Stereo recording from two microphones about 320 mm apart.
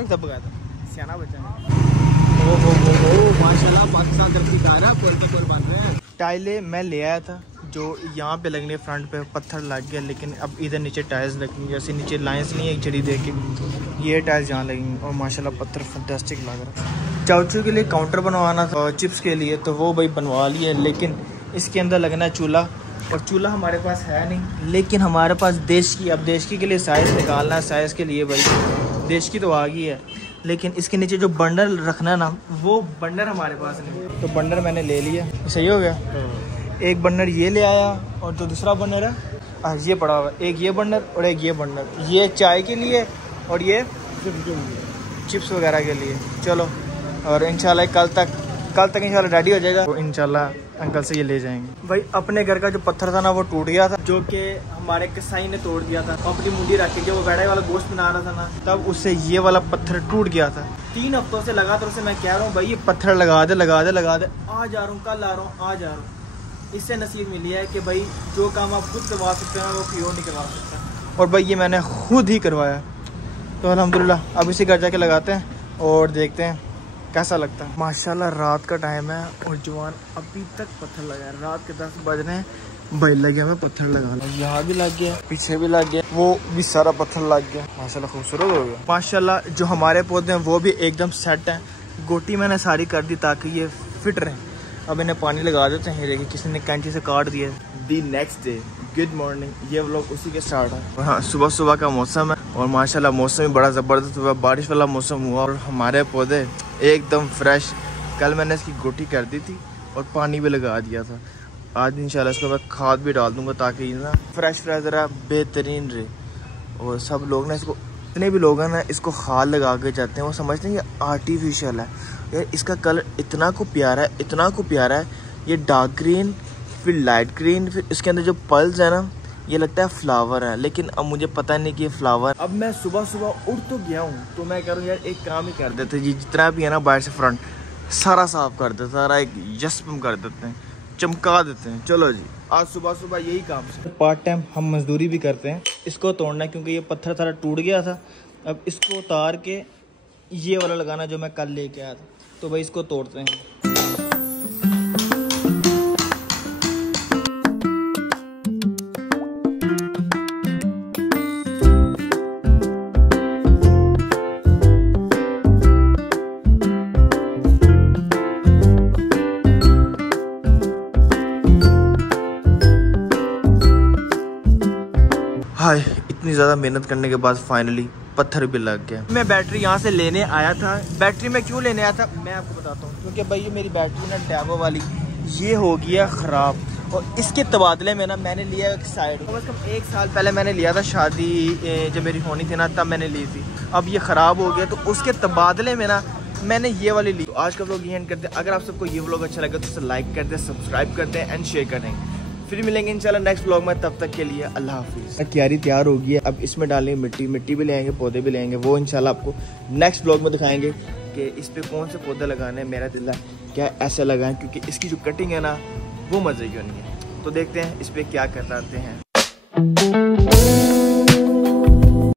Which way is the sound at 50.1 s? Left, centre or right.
Centre.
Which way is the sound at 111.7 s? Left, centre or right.
Centre.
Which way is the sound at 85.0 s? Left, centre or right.
Centre.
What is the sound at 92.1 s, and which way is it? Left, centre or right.
Speech, centre.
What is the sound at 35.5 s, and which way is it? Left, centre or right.
A man's voice, centre.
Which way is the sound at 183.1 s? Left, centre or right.
Centre.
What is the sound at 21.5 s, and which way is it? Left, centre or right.
Speech, centre.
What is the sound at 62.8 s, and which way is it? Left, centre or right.
Speech, centre.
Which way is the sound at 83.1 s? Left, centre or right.
Right.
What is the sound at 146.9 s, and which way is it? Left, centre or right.
Speech, centre.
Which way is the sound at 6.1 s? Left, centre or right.
Centre.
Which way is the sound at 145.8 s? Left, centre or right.
Centre.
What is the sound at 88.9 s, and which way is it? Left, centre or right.
Speech, centre.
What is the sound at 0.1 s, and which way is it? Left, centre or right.
Speech, left.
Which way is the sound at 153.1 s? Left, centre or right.
Centre.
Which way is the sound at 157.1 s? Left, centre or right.
Centre.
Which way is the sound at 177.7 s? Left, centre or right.
Centre.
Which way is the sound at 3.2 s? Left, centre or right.
Right.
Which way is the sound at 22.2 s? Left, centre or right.
Centre.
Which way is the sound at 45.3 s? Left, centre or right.
Centre.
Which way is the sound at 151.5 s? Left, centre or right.
Centre.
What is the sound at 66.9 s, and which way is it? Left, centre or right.
Speech, centre.